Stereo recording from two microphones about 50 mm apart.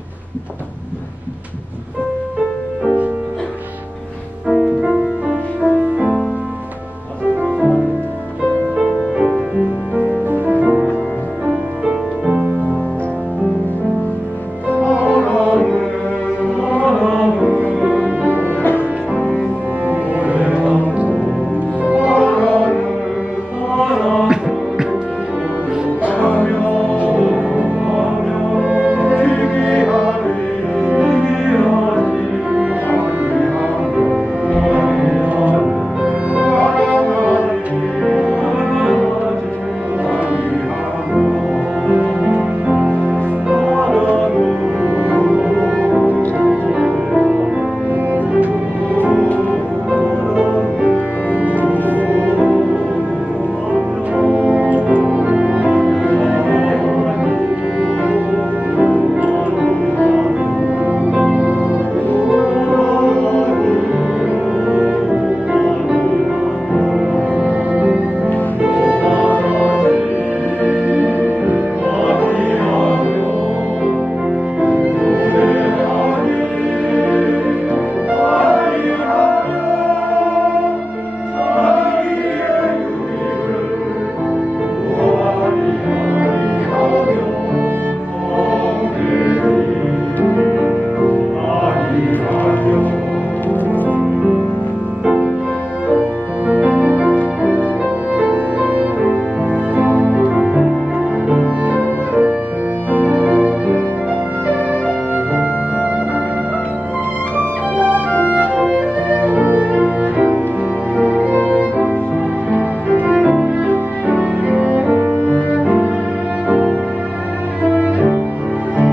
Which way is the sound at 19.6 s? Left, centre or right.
Right.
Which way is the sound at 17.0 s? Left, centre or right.
Right.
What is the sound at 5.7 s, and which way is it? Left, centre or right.
Music, right.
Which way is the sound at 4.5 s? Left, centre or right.
Centre.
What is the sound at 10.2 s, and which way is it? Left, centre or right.
Music, right.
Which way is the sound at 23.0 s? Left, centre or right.
Right.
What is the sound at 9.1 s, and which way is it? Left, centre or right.
Music, centre.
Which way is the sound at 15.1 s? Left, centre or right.
Left.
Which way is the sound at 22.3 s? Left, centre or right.
Left.